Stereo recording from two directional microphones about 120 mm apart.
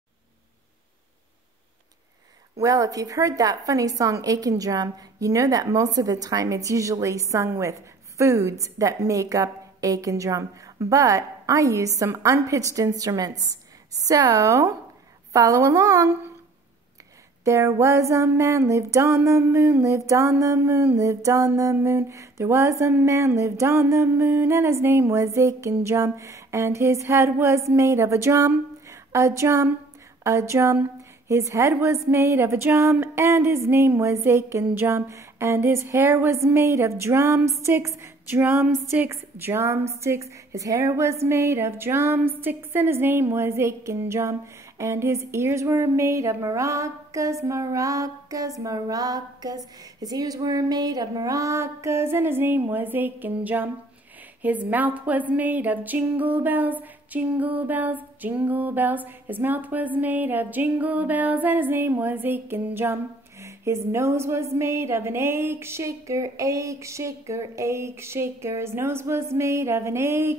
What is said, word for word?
Well, if you've heard that funny song, Aiken Drum, you know that most of the time it's usually sung with foods that make up Aiken Drum. But I use some unpitched instruments. So, follow along. There was a man lived on the moon, lived on the moon, lived on the moon. There was a man lived on the moon, and his name was Aiken Drum. And his head was made of a drum, a drum, a drum. His head was made of a drum, and his name was Aiken Drum. And his hair was made of drumsticks, drumsticks, drumsticks. His hair was made of drumsticks, and his name was Aiken Drum. And his ears were made of maracas, maracas, maracas. His ears were made of maracas, and his name was Aiken Drum. His mouth was made of jingle bells, jingle bells, jingle bells. His mouth was made of jingle bells, and his name was Aiken Drum. His nose was made of an egg shaker, egg shaker, egg shaker. His nose was made of an egg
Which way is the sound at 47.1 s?
25° right (ahead or behind).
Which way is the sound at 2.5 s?
30° right (ahead or behind).